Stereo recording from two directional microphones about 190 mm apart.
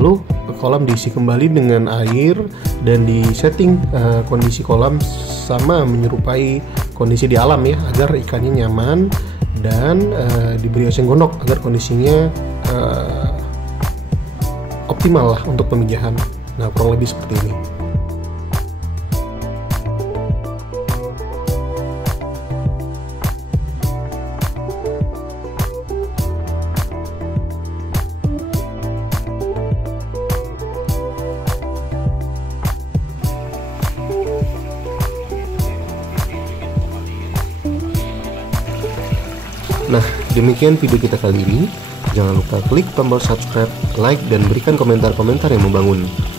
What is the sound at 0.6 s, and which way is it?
Speech, 30° right (ahead or behind).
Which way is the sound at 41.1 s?
25° right (ahead or behind).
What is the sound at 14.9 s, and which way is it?
Speech, 30° right (ahead or behind).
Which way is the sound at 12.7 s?
30° right (ahead or behind).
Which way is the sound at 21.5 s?
Centre (ahead or behind).